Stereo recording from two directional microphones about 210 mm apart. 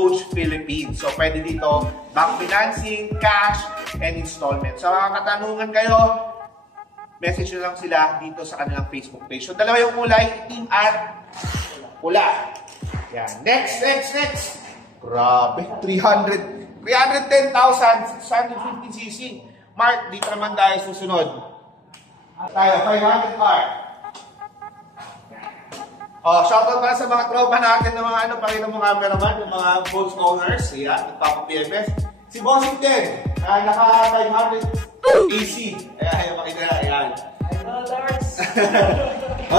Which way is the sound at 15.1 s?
25° right (ahead or behind).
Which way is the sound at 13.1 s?
45° right (ahead or behind).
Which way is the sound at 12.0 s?
25° right (ahead or behind).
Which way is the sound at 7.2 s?
5° left (ahead or behind).